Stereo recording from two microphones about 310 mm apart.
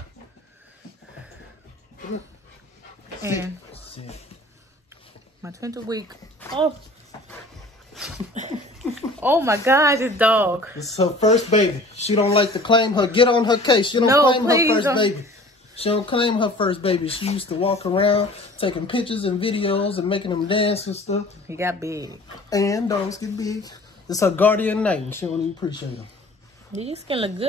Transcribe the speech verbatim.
And my tenth week. Oh. Oh my God, this dog. It's her first baby. She don't like to claim her. Get on her case. She don't no, claim her first don't. baby. She don't claim her first baby. She used to walk around taking pictures and videos and making them dance and stuff. He got big. And dogs get big. It's her guardian night and she don't even appreciate him. Your skin look good.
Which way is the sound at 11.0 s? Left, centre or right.
Left.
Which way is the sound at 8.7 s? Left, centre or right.
Centre.